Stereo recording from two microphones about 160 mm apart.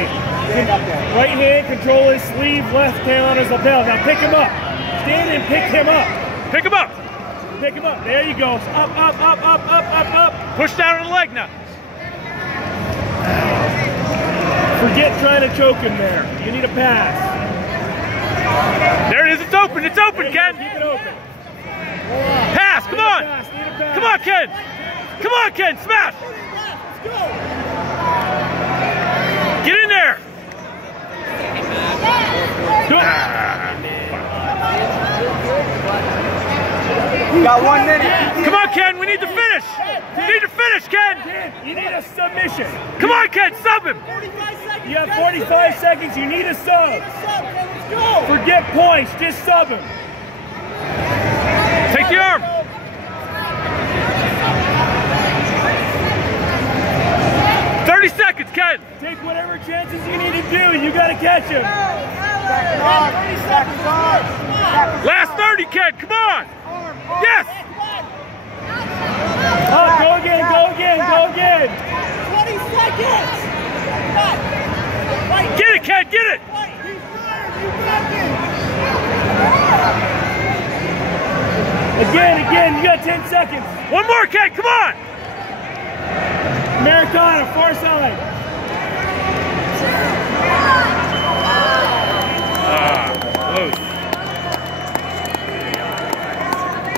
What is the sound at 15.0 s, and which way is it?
Speech, 70° left (ahead or behind).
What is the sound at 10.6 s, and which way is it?
Speech, centre (ahead or behind).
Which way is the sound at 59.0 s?
70° left (ahead or behind).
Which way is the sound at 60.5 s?
75° left (ahead or behind).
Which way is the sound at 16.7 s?
65° left (ahead or behind).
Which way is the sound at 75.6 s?
Centre (ahead or behind).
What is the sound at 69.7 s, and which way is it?
Speech, 70° left (ahead or behind).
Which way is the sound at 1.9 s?
65° left (ahead or behind).